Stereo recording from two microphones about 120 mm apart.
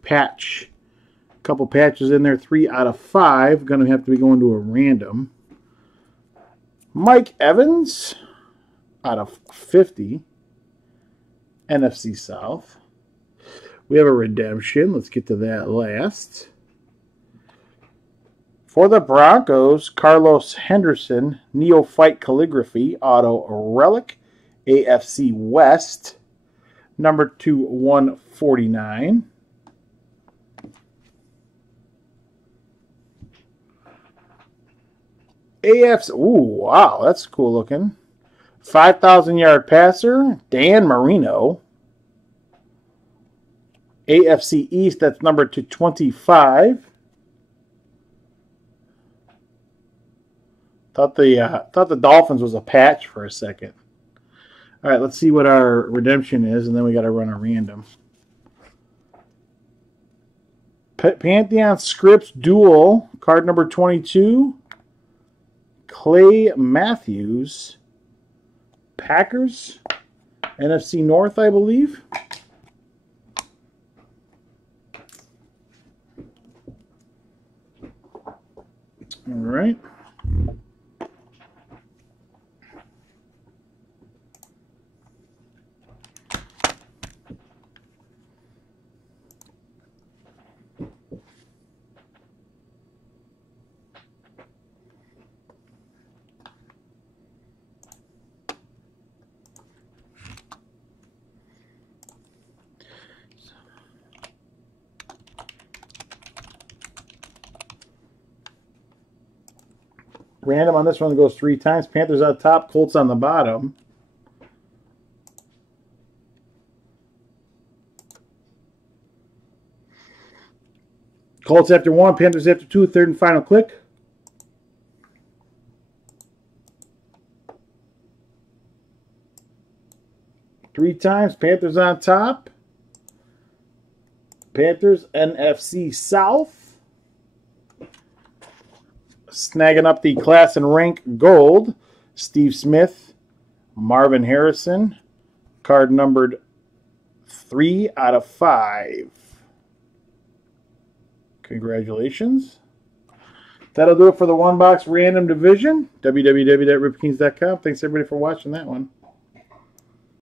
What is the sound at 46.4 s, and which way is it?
Speech, 20° right (ahead or behind).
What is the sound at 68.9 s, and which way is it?
Speech, 15° right (ahead or behind).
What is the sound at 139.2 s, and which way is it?
Speech, centre (ahead or behind).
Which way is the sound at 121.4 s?
5° right (ahead or behind).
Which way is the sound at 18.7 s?
Centre (ahead or behind).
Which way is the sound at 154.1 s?
25° left (ahead or behind).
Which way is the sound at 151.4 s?
5° left (ahead or behind).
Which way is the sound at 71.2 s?
Centre (ahead or behind).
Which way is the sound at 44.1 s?
Centre (ahead or behind).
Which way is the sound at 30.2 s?
35° left (ahead or behind).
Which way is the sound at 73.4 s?
40° left (ahead or behind).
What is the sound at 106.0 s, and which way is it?
Typing, 20° right (ahead or behind).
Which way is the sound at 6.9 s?
5° right (ahead or behind).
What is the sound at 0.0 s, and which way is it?
Speech, 5° right (ahead or behind).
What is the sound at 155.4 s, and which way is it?
A man's voice, 5° left (ahead or behind).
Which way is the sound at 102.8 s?
15° right (ahead or behind).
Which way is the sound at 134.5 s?
25° right (ahead or behind).